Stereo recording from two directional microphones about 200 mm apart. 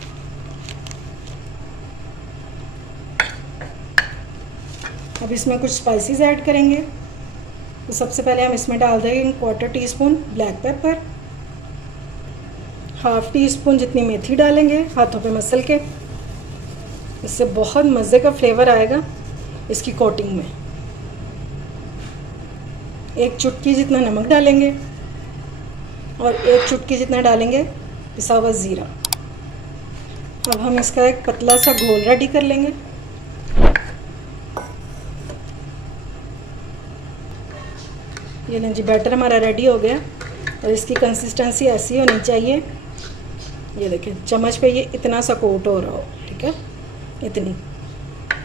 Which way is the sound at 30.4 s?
Centre (ahead or behind).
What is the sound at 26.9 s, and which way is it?
A woman's voice, 35° right (ahead or behind).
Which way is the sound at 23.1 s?
35° right (ahead or behind).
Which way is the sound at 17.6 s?
35° right (ahead or behind).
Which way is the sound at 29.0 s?
Centre (ahead or behind).